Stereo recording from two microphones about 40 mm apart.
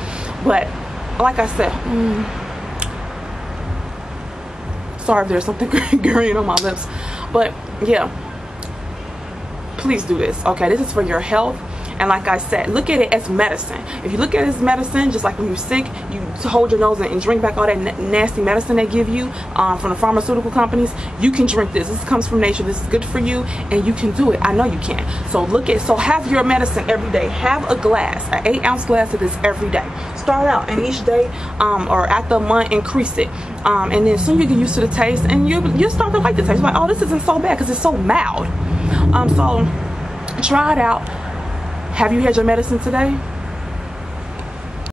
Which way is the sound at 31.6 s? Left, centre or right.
Right.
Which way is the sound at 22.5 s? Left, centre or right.
Right.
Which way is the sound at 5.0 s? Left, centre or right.
Right.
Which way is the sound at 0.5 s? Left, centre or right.
Centre.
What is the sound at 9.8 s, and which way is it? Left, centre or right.
A woman's voice, right.